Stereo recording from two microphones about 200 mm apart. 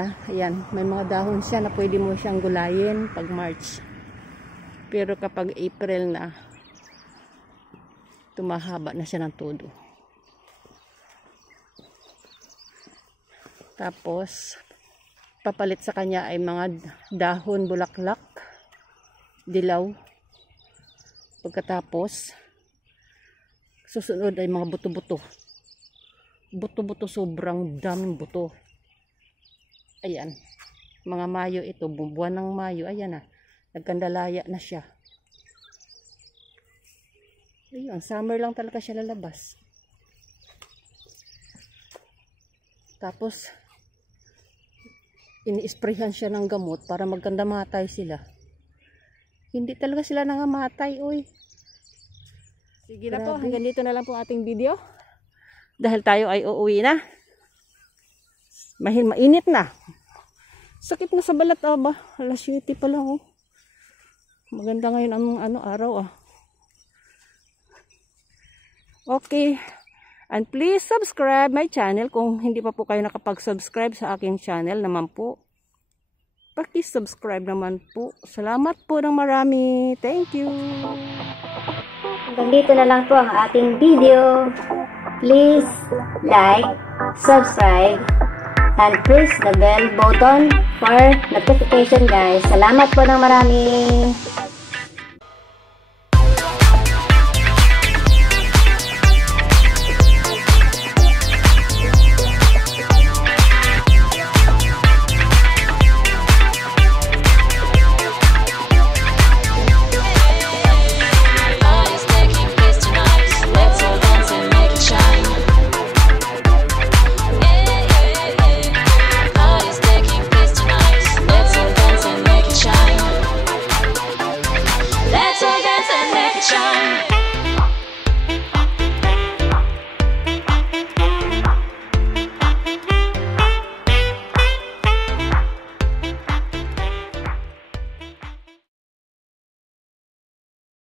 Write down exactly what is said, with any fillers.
Ayan, may mga dahon siya na pwede mo siyang gulayin pag March. Pero kapag April na, tumahaba na siya ng todo. Tapos, papalit sa kanya ay mga dahon bulaklak, dilaw. Pagkatapos, susunod ay mga buto-buto. Buto-buto, sobrang daming buto. Ayan, mga Mayo ito, buwan ng Mayo, ayan na, nagkandalaya na siya. Ayun, summer lang talaga siya lalabas. Tapos, ini-sprayhan siya ng gamot para magkanda matay sila. Hindi talaga sila nangamatay, uy. Sige na po, hanggang dito na lang po ating video. Dahil tayo ay uuwi na. Mahil mainit na. Sakit na sa balat, ah, ba? alas siyete pa lang, oh. Maganda ngayon ang ano, araw, ah. Okay. And please subscribe my channel kung hindi pa po kayo nakapag-subscribe sa aking channel naman po. Paki-subscribe naman po. Salamat po ng marami. Thank you. Hanggang dito na lang po ang ating video. Please like, subscribe, and press the bell button for notification, guys. Salamat po ng marami.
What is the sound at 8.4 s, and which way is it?
Speech, centre (ahead or behind).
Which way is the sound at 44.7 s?
50° left (ahead or behind).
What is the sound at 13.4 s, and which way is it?
Speech, 10° right (ahead or behind).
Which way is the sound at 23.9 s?
10° right (ahead or behind).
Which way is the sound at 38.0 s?
10° right (ahead or behind).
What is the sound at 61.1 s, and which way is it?
Speech, 30° left (ahead or behind).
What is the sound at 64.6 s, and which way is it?
Speech, 35° left (ahead or behind).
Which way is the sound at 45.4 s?
15° right (ahead or behind).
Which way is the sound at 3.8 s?
55° right (ahead or behind).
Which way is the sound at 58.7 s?
10° left (ahead or behind).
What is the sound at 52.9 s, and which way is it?
Speech, 35° left (ahead or behind).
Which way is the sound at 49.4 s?
5° right (ahead or behind).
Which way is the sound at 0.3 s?
10° right (ahead or behind).